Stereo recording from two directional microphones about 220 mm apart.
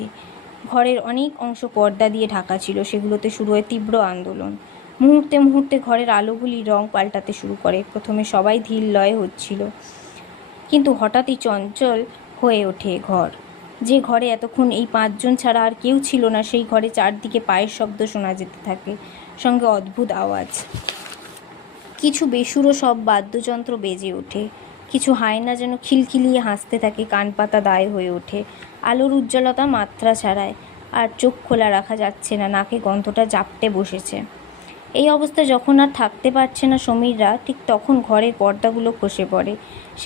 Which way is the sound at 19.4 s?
45° left (ahead or behind).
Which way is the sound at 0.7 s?
45° left (ahead or behind).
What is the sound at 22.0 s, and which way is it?
A woman's voice, 40° left (ahead or behind).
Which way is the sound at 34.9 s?
35° left (ahead or behind).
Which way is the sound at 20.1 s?
45° left (ahead or behind).